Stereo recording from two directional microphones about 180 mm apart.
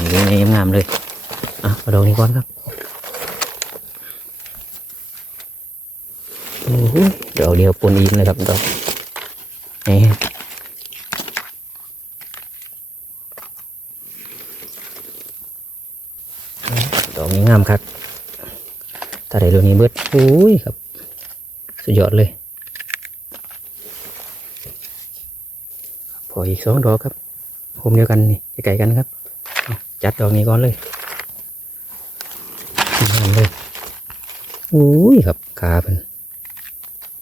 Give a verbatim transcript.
นี่งามเลยอ่ะมาดอกนี้ก่อนครับโอ้โหเดี๋ยวเดียวปนอินเลยครับดอกนี่ดอกนี้งามครับถ้าได้ดอกนี้เบิดโอ้ยครับสุดยอดเลยพออีกสองดอกครับผมเดียวกันนี่ไกลๆกันครับจัดดอกนี้ก่อนเลยงามเลยโอ้ยครับขาเป็น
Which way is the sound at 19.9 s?
5° right (ahead or behind).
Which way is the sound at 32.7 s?
Centre (ahead or behind).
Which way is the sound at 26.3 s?
5° right (ahead or behind).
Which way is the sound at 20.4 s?
10° right (ahead or behind).